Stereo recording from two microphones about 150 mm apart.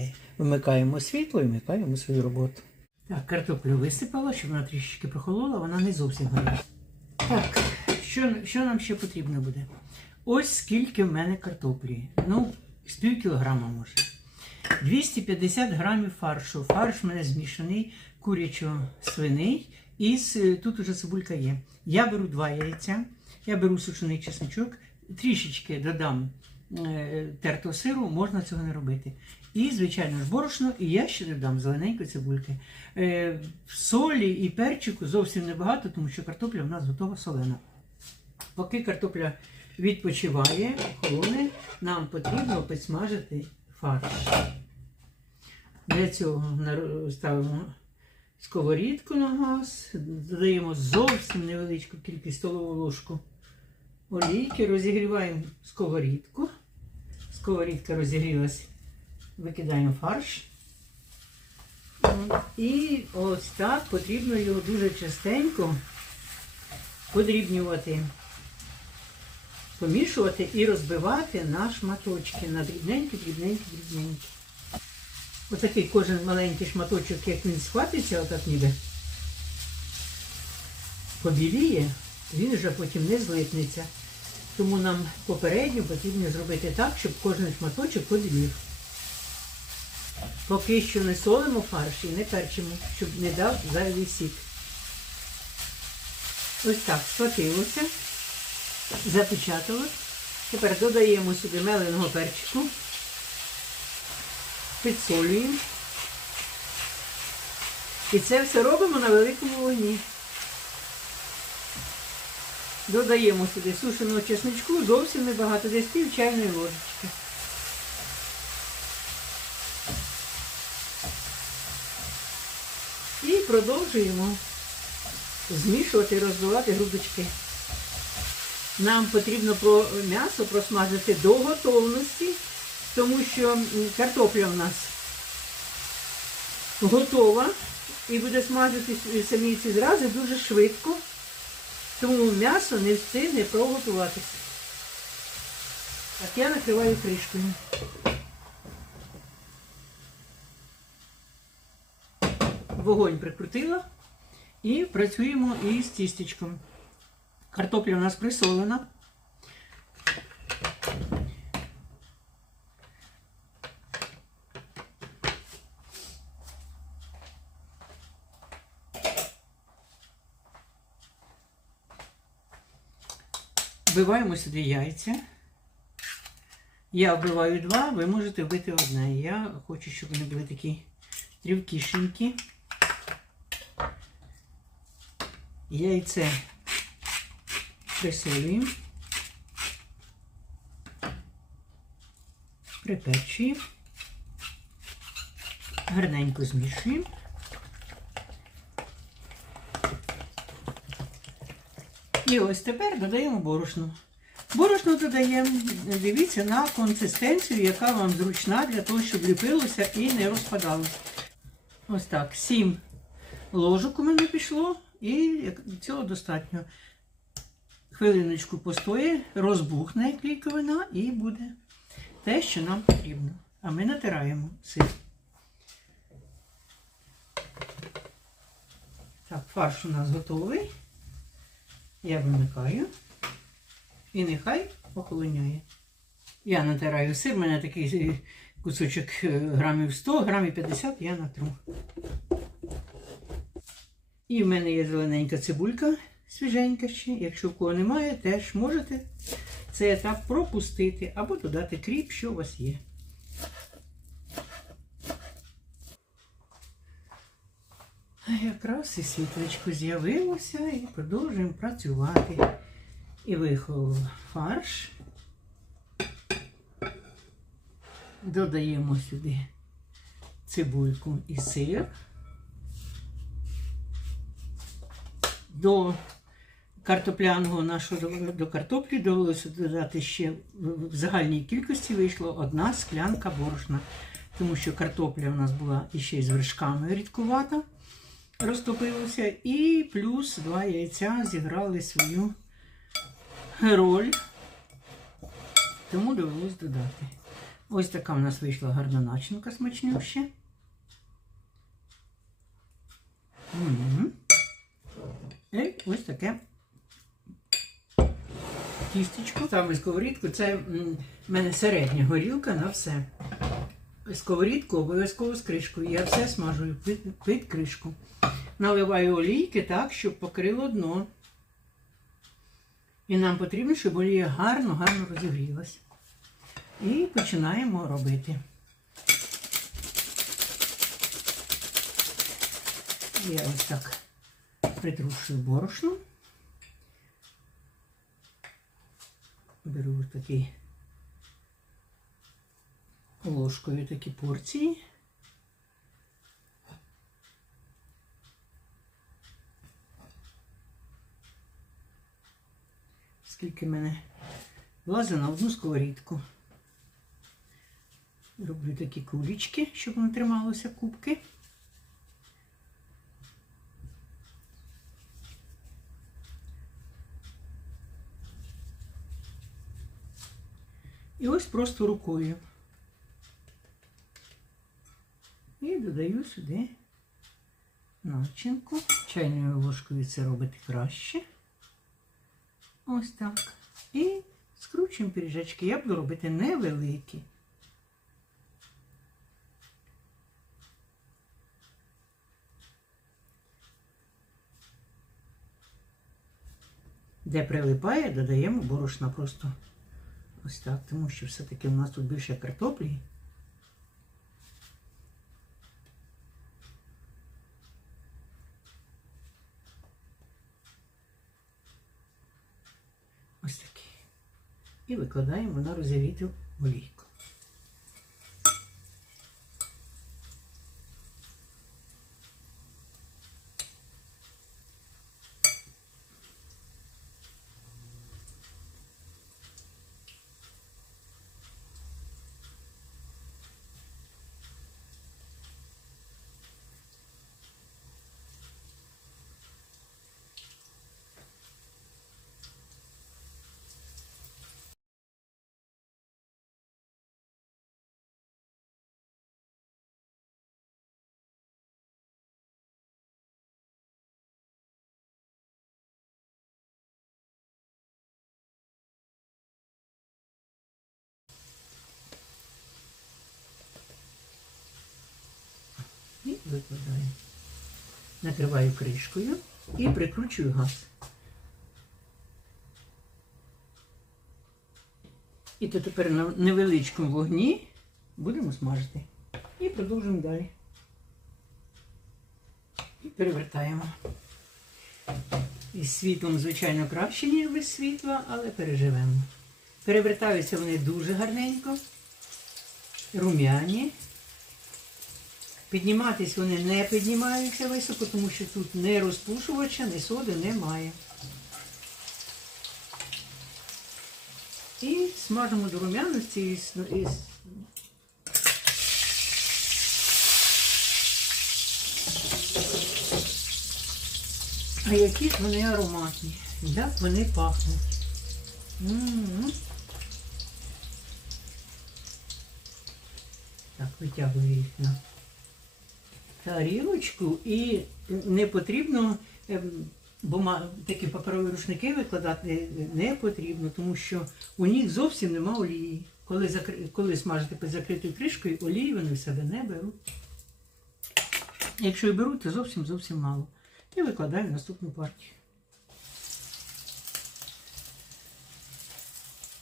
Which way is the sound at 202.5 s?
20° left (ahead or behind).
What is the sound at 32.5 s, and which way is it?
Speech, 10° left (ahead or behind).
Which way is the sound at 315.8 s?
25° right (ahead or behind).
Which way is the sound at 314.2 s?
10° right (ahead or behind).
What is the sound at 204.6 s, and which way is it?
Speech, centre (ahead or behind).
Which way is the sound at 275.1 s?
5° right (ahead or behind).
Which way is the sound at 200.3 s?
Centre (ahead or behind).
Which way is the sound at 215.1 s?
Centre (ahead or behind).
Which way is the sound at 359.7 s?
5° left (ahead or behind).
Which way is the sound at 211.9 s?
5° left (ahead or behind).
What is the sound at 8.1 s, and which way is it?
Speech, 10° right (ahead or behind).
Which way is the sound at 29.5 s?
Centre (ahead or behind).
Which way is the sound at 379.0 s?
5° left (ahead or behind).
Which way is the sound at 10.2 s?
10° right (ahead or behind).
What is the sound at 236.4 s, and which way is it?
Speech, centre (ahead or behind).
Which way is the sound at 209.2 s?
Centre (ahead or behind).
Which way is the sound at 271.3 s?
5° right (ahead or behind).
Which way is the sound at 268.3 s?
5° right (ahead or behind).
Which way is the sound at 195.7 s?
Centre (ahead or behind).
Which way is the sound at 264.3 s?
Centre (ahead or behind).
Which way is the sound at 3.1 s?
10° right (ahead or behind).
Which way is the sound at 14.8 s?
5° right (ahead or behind).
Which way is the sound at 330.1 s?
Centre (ahead or behind).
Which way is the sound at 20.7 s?
Centre (ahead or behind).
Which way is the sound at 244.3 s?
10° left (ahead or behind).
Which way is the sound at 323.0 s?
5° right (ahead or behind).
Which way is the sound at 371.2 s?
Centre (ahead or behind).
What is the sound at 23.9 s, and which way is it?
Speech, centre (ahead or behind).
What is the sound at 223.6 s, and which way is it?
Speech, 5° left (ahead or behind).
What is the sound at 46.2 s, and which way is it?
Speech, 25° right (ahead or behind).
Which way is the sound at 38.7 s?
15° right (ahead or behind).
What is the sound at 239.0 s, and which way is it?
Speech, centre (ahead or behind).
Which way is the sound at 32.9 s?
5° right (ahead or behind).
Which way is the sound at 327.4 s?
20° left (ahead or behind).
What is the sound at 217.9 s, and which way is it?
Speech, 5° left (ahead or behind).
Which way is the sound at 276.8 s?
Centre (ahead or behind).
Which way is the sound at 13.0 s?
5° right (ahead or behind).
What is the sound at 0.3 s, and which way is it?
Speech, centre (ahead or behind).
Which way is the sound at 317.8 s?
10° right (ahead or behind).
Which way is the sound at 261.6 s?
Centre (ahead or behind).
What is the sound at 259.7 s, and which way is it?
Speech, 5° right (ahead or behind).